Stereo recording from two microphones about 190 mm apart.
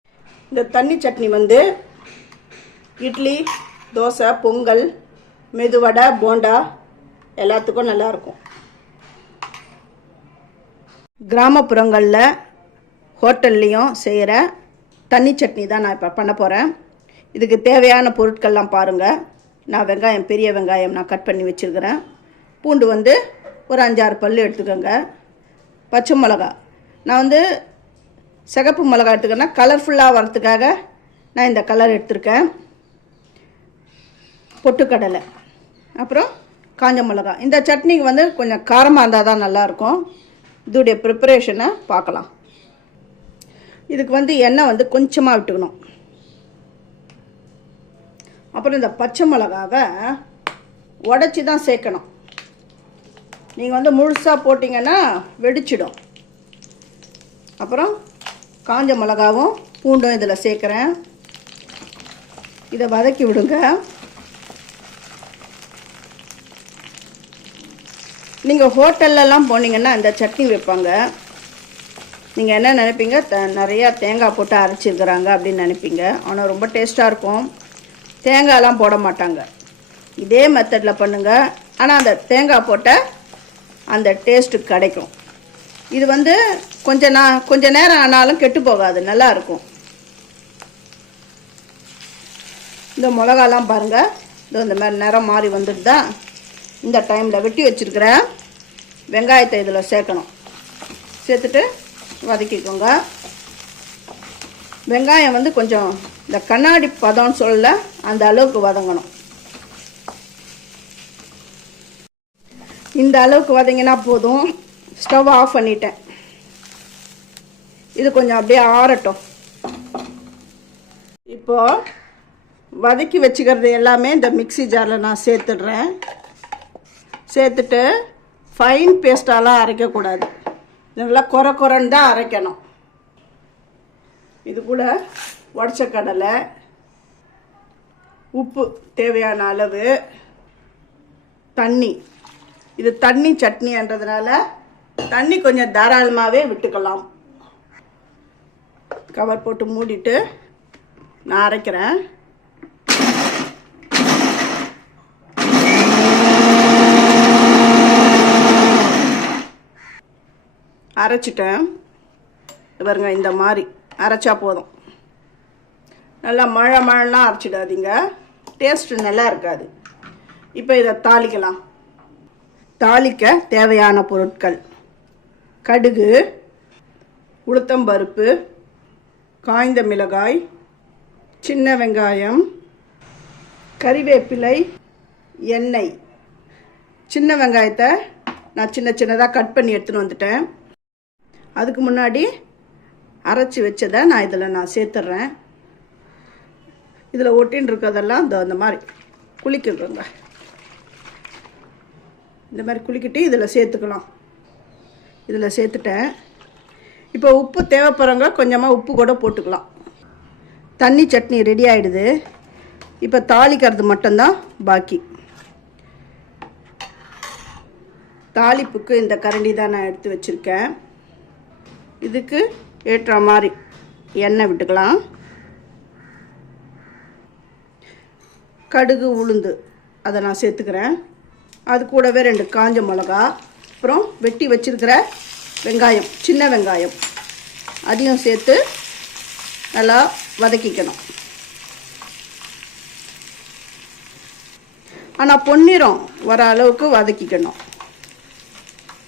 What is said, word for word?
இந்த தண்ணி சட்னி வந்து இட்லி, தோசை, பொங்கல், மெதுவடை, போண்டா எல்லாத்துக்கும் நல்லாயிருக்கும். கிராமப்புறங்களில் ஹோட்டல்லையும் செய்கிற தண்ணி சட்னி தான் நான் இப்போ பண்ண போகிறேன். இதுக்கு தேவையான பொருட்கள்லாம் பாருங்கள். நான் வெங்காயம், பெரிய வெங்காயம் நான் கட் பண்ணி வச்சுருக்கிறேன். பூண்டு வந்து ஒரு அஞ்சாறு பல் எடுத்துக்கோங்க. பச்சை மிளகா நான் வந்து சிகப்பு மிளகா எடுத்துக்கேன்னா கலர்ஃபுல்லாக வரத்துக்காக நான் இந்த கலர் எடுத்திருக்கேன். பொட்டுக்கடலை, அப்புறம் காஞ்ச மிளகா. இந்த சட்னிக்கு வந்து கொஞ்சம் காரமாக இருந்தால் தான் நல்லாயிருக்கும். இதோடைய ப்ரிப்பரேஷனை பார்க்கலாம். இதுக்கு வந்து எண்ணெய் வந்து கொஞ்சமாக விட்டுக்கணும். அப்புறம் இந்த பச்சை மிளகாவை உடச்சி தான் சேர்க்கணும். நீங்கள் வந்து முழுசாக போட்டிங்கன்னா வெடிச்சிடும். அப்புறம் காஞ்ச மிளகாவும் பூண்டும் இதில் சேர்க்குறேன். இதை வதக்கி விடுங்க. நீங்கள் ஹோட்டல்லலாம் போனீங்கன்னா இந்த சட்னி வைப்பாங்க. நீங்கள் என்ன நினைப்பீங்க, த நிறையா தேங்காய் போட்டு அரைச்சிருக்கிறாங்க அப்படின்னு நினைப்பீங்க. ஆனால் ரொம்ப டேஸ்ட்டாக இருக்கும். தேங்காயெலாம் போட மாட்டாங்க. இதே மெத்தடில் பண்ணுங்கள். ஆனால் அந்த தேங்காய் போட்ட அந்த டேஸ்ட்டு கிடைக்கும். இது வந்து கொஞ்சம் நான் கொஞ்சம் நேரம் ஆனாலும் கெட்டு போகாது, நல்லாயிருக்கும். இந்த மிளகாலாம் பாருங்கள், இது இந்த மாதிரி நிறம் மாறி வந்துட்டு தான் இந்த டைமில் வெட்டி வச்சுருக்கிற வெங்காயத்தை இதில் சேர்க்கணும். சேர்த்துட்டு வதக்கிக்கோங்க. வெங்காயம் வந்து கொஞ்சம் இந்த கண்ணாடி பதம்னு சொல்ல அந்த அளவுக்கு வதங்கணும். இந்த அளவுக்கு வதங்கினா போதும். ஸ்டவ் ஆஃப் பண்ணிட்டேன். இது கொஞ்சம் அப்படியே ஆறட்டும். இப்போது வதக்கி வச்சுக்கிறது எல்லாமே இந்த மிக்ஸி ஜாரில் நான் சேர்த்துடுறேன். சேர்த்துட்டு ஃபைன் பேஸ்ட்டாலாம் அரைக்கக்கூடாது, நல்லா குறை குறைன்னு தான் அரைக்கணும். இது கூட உடச்ச கடலை, உப்பு தேவையான அளவு, தண்ணி. இது தண்ணி சட்னின்றதுனால தண்ணி கொஞ்சம் தாராளமாகவே விட்டுக்கலாம். கவர் போட்டு மூடிட்டு நான் அரைக்கிறேன். அரைச்சிட்டேன் பாருங்க. இந்த மாதிரி அரைச்சா போதும். நல்லா மழை மழைலாம் அரைச்சிடாதீங்க, டேஸ்ட்டு நல்லா இருக்காது. இப்போ இதை தாளிக்கலாம். தாளிக்க தேவையான பொருட்கள்: கடுகு, உளுத்தம்பருப்பு, காய்ந்த மிளகாய், சின்ன வெங்காயம், கறிவேப்பிலை, எண்ணெய். சின்ன வெங்காயத்தை நான் சின்ன சின்னதாக கட் பண்ணி எடுத்துன்னு வந்துட்டேன். அதுக்கு முன்னாடி அரைச்சி வச்சதை நான் இதில் நான் சேர்த்துட்றேன். இதில் ஒட்டின்னு இருக்கிறதெல்லாம் இந்த அந்த மாதிரி குளிக்கிடுறோங்க. இந்த மாதிரி குளிக்கிட்டு இதில் சேர்த்துக்கலாம். இதில் சேர்த்துட்டேன். இப்போ உப்பு தேவைப்படுறவங்க கொஞ்சமாக உப்பு கூட போட்டுக்கலாம். தண்ணி சட்னி ரெடி ஆகிடுது. இப்போ தாளிக்கிறது மட்டும்தான் பாக்கி. தாளிப்புக்கு இந்த கரண்டி தான் நான் எடுத்து வச்சுருக்கேன். இதுக்கு ஏற்ற மாதிரி எண்ணெய் விட்டுக்கலாம். கடுகு, உளுந்து அதை நான் சேர்த்துக்கிறேன். அது கூடவே ரெண்டு காஞ்ச மிளகா, அப்புறம் வெட்டி வச்சிருக்கிற வெங்காயம், சின்ன வெங்காயம், அதையும் சேர்த்து நல்லா வதக்கிக்கணும். ஆனால் பொன்னிறம் வர அளவுக்கு வதக்கிக்கணும்.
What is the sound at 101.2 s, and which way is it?
Speech, 55° left (ahead or behind).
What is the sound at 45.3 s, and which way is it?
Speech, 45° left (ahead or behind).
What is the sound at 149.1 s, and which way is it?
Speech, 45° left (ahead or behind).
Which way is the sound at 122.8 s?
35° left (ahead or behind).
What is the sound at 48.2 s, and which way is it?
Speech, 55° left (ahead or behind).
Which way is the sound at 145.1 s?
70° left (ahead or behind).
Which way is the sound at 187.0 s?
65° left (ahead or behind).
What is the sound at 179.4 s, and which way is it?
Speech, 55° left (ahead or behind).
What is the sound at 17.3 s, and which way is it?
Speech, 50° left (ahead or behind).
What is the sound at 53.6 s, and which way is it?
Speech, 45° left (ahead or behind).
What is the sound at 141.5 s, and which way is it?
Speech, 45° left (ahead or behind).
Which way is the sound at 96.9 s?
40° left (ahead or behind).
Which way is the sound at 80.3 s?
60° left (ahead or behind).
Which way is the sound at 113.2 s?
55° left (ahead or behind).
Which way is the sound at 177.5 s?
50° left (ahead or behind).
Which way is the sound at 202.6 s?
70° left (ahead or behind).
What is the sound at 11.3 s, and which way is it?
Speech, 45° left (ahead or behind).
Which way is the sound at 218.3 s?
60° left (ahead or behind).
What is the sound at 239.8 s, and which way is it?
Frying, 75° left (ahead or behind).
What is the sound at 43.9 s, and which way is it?
A woman's voice, 45° left (ahead or behind).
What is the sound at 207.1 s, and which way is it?
Speech, 55° left (ahead or behind).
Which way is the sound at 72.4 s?
55° left (ahead or behind).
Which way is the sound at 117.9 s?
55° left (ahead or behind).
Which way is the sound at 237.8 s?
70° left (ahead or behind).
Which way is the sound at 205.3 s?
60° left (ahead or behind).